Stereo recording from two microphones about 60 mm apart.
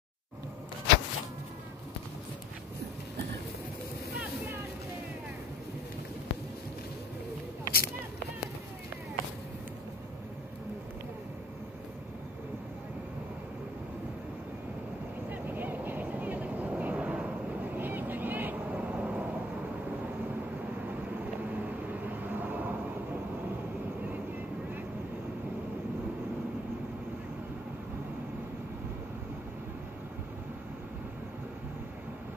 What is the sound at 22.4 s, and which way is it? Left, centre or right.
Vehicle, right.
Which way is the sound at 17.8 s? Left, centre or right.
Right.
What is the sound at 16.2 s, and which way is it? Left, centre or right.
Vehicle, right.